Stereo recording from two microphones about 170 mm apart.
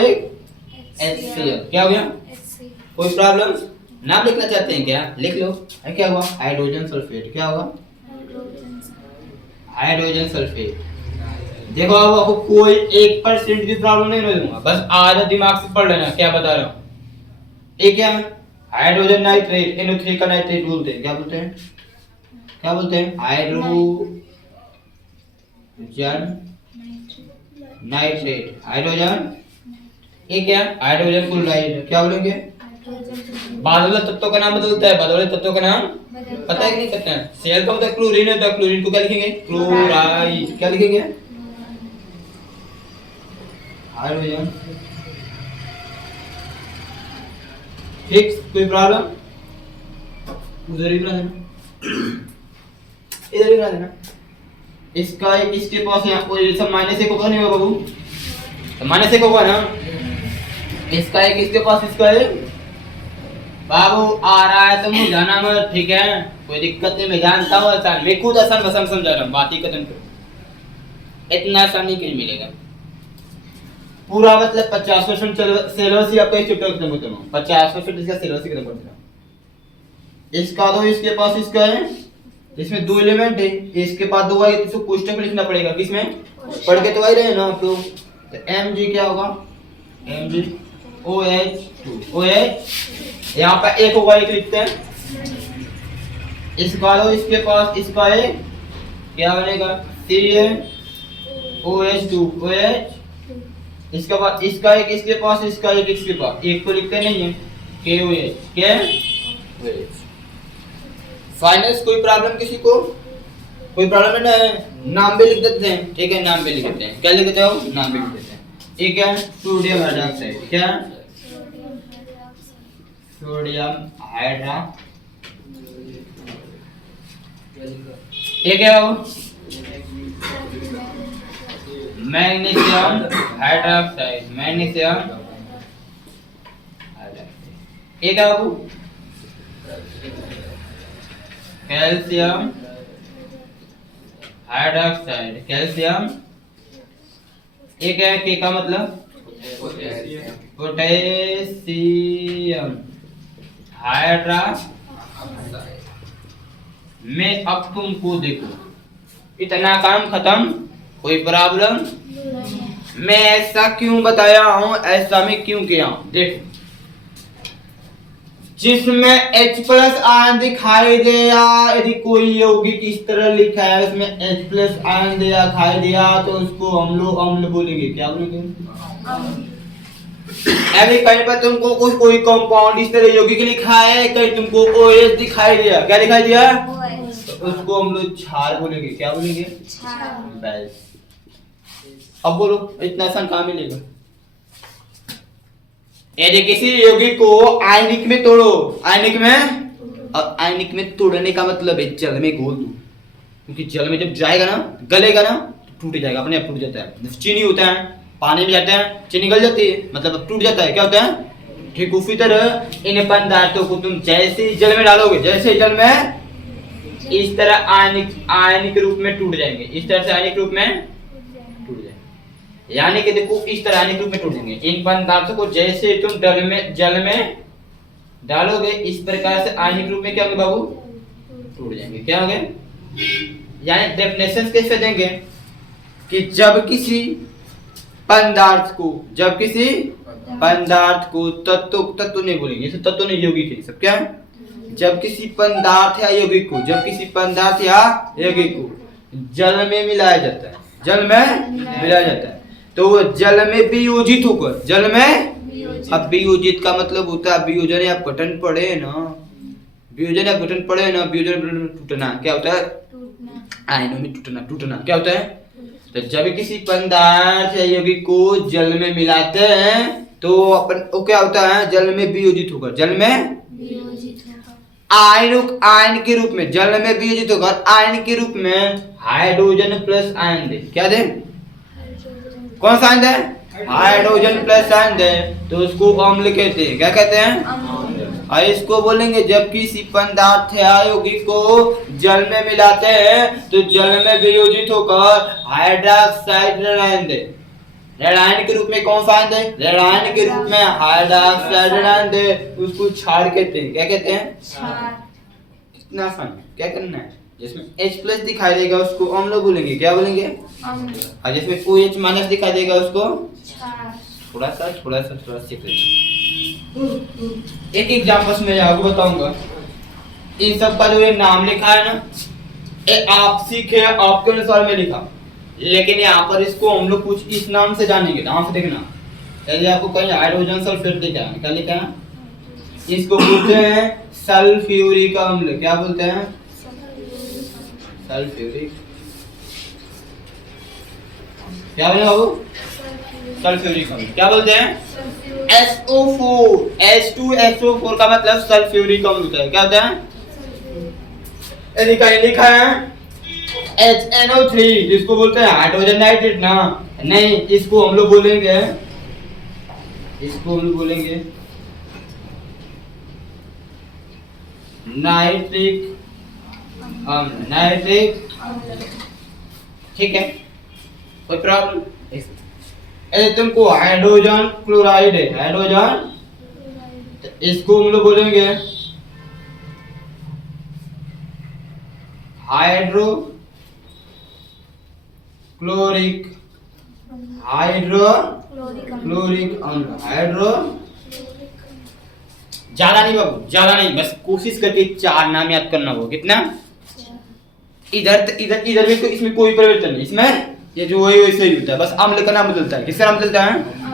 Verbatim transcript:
H C L. क्या हो गया? कोई प्रॉब्लम? नाम लिखना चाहते हैं क्या? लिख लो। क्या हुआ? Hydrogen sulphate. क्या होगा? Hydrogen sulphate. देखो अब आपको कोई एक परसेंट की प्रॉब्लम नहीं होने दूंगा, बस आधा दिमाग से पढ़ लेना क्या बता रहा हूँ। एक क्या है? Hydrogen nitrate, N O three का नाइट्रेट बोलते हैं। क्या बोलते हैं? क्या बोलते हैं? Hydrogen nitrate, hydrogen. एक क्या? Hydrogen chloride. क्या बोलेंगे? बाद वाले तत्वों का नाम बदलता है, बाद वाले तत्वों का नाम पता है कि नहीं पता है? सेल का मतलब क्लोरीन है, तो क्लोरीन को क्या लिखेंगे? क्लोराइड। क्या लिखेंगे? हाइड्रोजन। फिक्स। कोई प्रॉब्लम? उधर ही बना देना, इधर ही बना देना। इसका इसके पास यहाँ कोई सब माइनस एक होगा नहीं होगा बाबू? तो माइनस एक होगा ना। इसका एक इसके पास इसका है बाबू आ रहा है तो मुझे जाना मत, ठीक है? कोई दिक्कत नहीं, मैं जानता हूँ आसान, मैं खुद आसान भाषा में समझा रहा हूँ, बात ही खत्म करो। इतना आसान नहीं कहीं मिलेगा। पूरा मतलब पचास परसेंट सिलेबस ही आपका इस चैप्टर खत्म करता हूँ, पचास परसेंट इसका सिलेबस ही खत्म कर देना। इसका तो इसके पास इसका है, इसमें दो एलिमेंट है, इसके पास दो है, इसको कोष्टक में लिखना पड़ेगा। किसमें? पढ़ के तो आ रहे हैं ना आप लोग। तो एम जी क्या होगा? M G O H two, O H. यहाँ पर एक होगा, एक लिखते हैं। इसका तो इसके पास इसका है, क्या बनेगा? C N O H two, O H. इसका बाद इसका एक इसके पास इसका एक इसके पास, एक को लिखते नहीं है, के ओ एच, क्या ओ एच। फाइनल्स। कोई प्रॉब्लम किसी को? कोई प्रॉब्लम नहीं है? नाम भी लिख देते हैं, ठीक है? नाम भी लिख देते हैं। क्या लिख देते हो? नाम भी लिख देते हैं। एक है सोडियम हाइड्रोक्साइड। क्या? Sodium hydra. एक है मैग्नीशियम हाइड्रोक्साइड, मैग्नीशियम हाइड्रोक्साइड। एक है बाबू कैल्शियम हाइड्रोक्साइड, कैल्शियम। एक है के का मतलब पोटेशियम हाइड्रोक्साइड। मैं अब तुमको देखो, इतना काम खत्म। कोई प्रॉब्लम? मैं ऐसा क्यों बताया हूं, ऐसा मैं क्यों किया हूं? देखो, जिसमें H प्लस आयन दिखाई दिया, यदि कोई यौगिक इस तरह लिखा है उसमें H प्लस आयन दिया दिखाई दिया तो उसको हम लोग अम्ल बोलेंगे। क्या बोलेंगे? अभी कहीं पर तुमको कुछ कोई कंपाउंड इस तरह यौगिक लिखा है, कहीं तुमको OH दिखाई दिया, क्या दिखाई दिया? तो उसको हम लोग क्षार बोलेंगे। क्या बोलेंगे? बस। अब बोलो, इतना आसान कहाँ मिलेगा? यदि किसी यौगिक को आयनिक में तोड़ो, आयनिक में, अब आयनिक में तोड़ने का मतलब है, चल मैं बोल दूं क्योंकि जल में जब जाएगा ना, गलेगा ना, तो टूट जाएगा, अपने आप टूट जाता है। चीनी होता है, पानी में जाता है, चीनी गल जाती है, मतलब टूट जाता है। क्या होता है? ठीक उसी तरह इन पदार्थों को तुम जैसे ही जल में डालोगे, जैसे जल में, इस तरह आयनिक आयनिक रूप में टूट जाएंगे, इस तरह से आयनिक रूप में टूट जाएंगे। यानी कि देखो इस तरह आयनिक रूप में टूट जाएंगे। इन पदार्थों को जैसे तुम जल में जल में डालोगे, इस प्रकार से आयनिक रूप में क्या होंगे बाबू? टूट जाएंगे। क्या होंगे? यानी डेफिनेशन कैसे देंगे कि जब किसी पदार्थ को जब किसी पदार्थ को तत्व तत्व नहीं बोलेंगे, इसे तत्व नहीं, यौगिक है सब। क्या? जब किसी पदार्थ या यौगिक को जब किसी पदार्थ या यौगिक को जल में मिलाया जाता है, जल में मिलाया जाता है, तो वो जल में वियोजित होकर जल में, अब वियोजित का मतलब होता है वियोजन, आप गठन पढ़े ना, वियोजन या गठन पढ़े ना, वियोजन टूटना। क्या होता है? आयनों में टूटना, टूटना। क्या होता है? तो जब किसी पदार्थ या यौगिक को जल में मिलाते हैं तो अपन वो क्या होता है? जल में वियोजित होकर जल में आयन आयन के रूप में जल में वियोजित होकर आयन के रूप में हाइड्रोजन प्लस आयन दे। क्या दे? कौन सा आयन दे? हाइड्रोजन प्लस आयन दे, तो उसको अम्ल कहते हैं। क्या कहते हैं? और इसको बोलेंगे जब किसी पदार्थ या यौगिक को जल में मिलाते हैं तो जल में वियोजित होकर हाइड्रोक्साइड आयन दे। रेडायन के रूप में कौन सा आयन दे? रेडायन के रूप में हाइड्रोक्साइड आयन दे, उसको क्षार कहते हैं। क्या कहते हैं? क्षार। कितना आसान है। क्या करना है? जिसमें H प्लस दिखाई देगा उसको अम्ल बोलेंगे। क्या बोलेंगे? अम्ल। और जिसमें O H माइनस दिखाई देगा उसको क्षार। थोड़ा सा थोड़ा सा थोड़ा सीख लेना। एक एग्जांपल्स में आपको बताऊंगा। इन सब का जो ये नाम लिखा है ना, ये आप सीखे आपके अनुसार में लिखा, लेकिन यहाँ पर इसको हम लोग कुछ इस नाम से जानेंगे। नाम से देखना, चलिए आपको कहीं हाइड्रोजन सल्फेट लिखा है, क्या लिखा है? इसको बोलते हैं सल्फ्यूरिक अम्ल। क्या बोलते हैं? सल्फ्यूरिक। क्या बोले बाबू? सल्फ्यूरिक अम्ल। क्या बोलते हैं? S O four H two S O four का मतलब सल्फ्यूरिक अम्ल होता है। क्या होता है? लिखा है लिखा है एच एन ओ थ्री, जिसको बोलते हैं हाइड्रोजन नाइट्रेट ना, नहीं, इसको हम लोग बोलेंगे इसको हम लोग बोलेंगे नाइट्रिक अम्ल। नाइट्रिक, ठीक है, कोई प्रॉब्लम? तुमको हाइड्रोजन क्लोराइड है, हाइड्रोजन, इसको हम लोग बोलेंगे हाइड्रो क्लोरिक हाइड्रो क्लोरिक अम्ल। हाइड्रो ज्यादा नहीं बाबू, ज्यादा नहीं, बस कोशिश करके चार नाम याद करना होगा। कितना? इधर इधर इधर भी इसमें कोई परिवर्तन नहीं, इसमें ये जो वही वैसे ही होता है, बस अम्ल का नाम बदलता है। किसका नाम बदलता है?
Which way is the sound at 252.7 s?
10° left (ahead or behind).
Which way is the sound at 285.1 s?
Centre (ahead or behind).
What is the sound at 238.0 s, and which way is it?
A man's voice, 10° left (ahead or behind).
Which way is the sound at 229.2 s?
20° left (ahead or behind).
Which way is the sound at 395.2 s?
15° right (ahead or behind).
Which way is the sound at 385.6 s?
25° right (ahead or behind).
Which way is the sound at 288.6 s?
10° right (ahead or behind).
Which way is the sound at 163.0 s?
10° left (ahead or behind).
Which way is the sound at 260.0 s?
Centre (ahead or behind).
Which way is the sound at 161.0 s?
5° left (ahead or behind).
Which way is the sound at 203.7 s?
5° left (ahead or behind).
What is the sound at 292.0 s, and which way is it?
Speech, 20° right (ahead or behind).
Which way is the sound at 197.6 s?
5° right (ahead or behind).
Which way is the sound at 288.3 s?
5° left (ahead or behind).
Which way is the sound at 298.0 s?
30° right (ahead or behind).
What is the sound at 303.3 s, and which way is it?
Speech, 30° right (ahead or behind).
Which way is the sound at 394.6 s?
25° right (ahead or behind).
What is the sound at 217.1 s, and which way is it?
Speech, 5° right (ahead or behind).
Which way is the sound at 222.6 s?
5° right (ahead or behind).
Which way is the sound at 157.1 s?
Centre (ahead or behind).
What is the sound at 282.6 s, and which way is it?
Speech, 10° left (ahead or behind).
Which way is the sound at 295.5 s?
35° right (ahead or behind).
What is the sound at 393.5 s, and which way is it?
Speech, 50° right (ahead or behind).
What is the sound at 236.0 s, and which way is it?
A man's voice, 15° left (ahead or behind).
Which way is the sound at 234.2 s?
15° left (ahead or behind).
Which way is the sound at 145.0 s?
Centre (ahead or behind).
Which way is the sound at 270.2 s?
5° right (ahead or behind).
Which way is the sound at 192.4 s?
15° right (ahead or behind).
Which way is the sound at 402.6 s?
5° right (ahead or behind).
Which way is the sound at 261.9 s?
Centre (ahead or behind).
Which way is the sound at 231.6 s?
20° left (ahead or behind).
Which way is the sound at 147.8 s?
10° right (ahead or behind).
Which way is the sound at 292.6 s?
35° right (ahead or behind).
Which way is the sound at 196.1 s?
40° right (ahead or behind).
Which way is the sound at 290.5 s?
35° right (ahead or behind).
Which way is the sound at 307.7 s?
30° right (ahead or behind).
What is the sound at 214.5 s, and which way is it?
A man's voice, centre (ahead or behind).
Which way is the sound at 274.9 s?
Centre (ahead or behind).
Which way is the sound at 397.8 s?
10° left (ahead or behind).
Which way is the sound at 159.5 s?
10° right (ahead or behind).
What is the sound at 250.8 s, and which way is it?
A man's voice, 10° left (ahead or behind).